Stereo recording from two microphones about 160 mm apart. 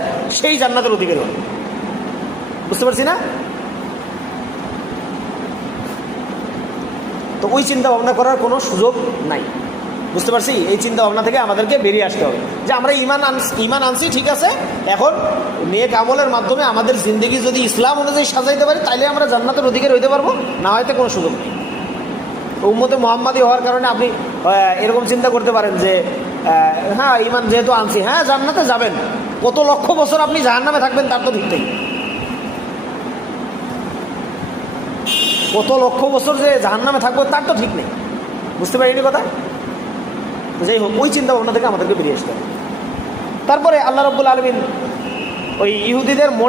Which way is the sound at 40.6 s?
20° left (ahead or behind).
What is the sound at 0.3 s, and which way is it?
A man's voice, 10° left (ahead or behind).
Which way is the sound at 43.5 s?
Centre (ahead or behind).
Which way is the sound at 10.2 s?
20° left (ahead or behind).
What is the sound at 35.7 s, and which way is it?
A man's voice, 10° left (ahead or behind).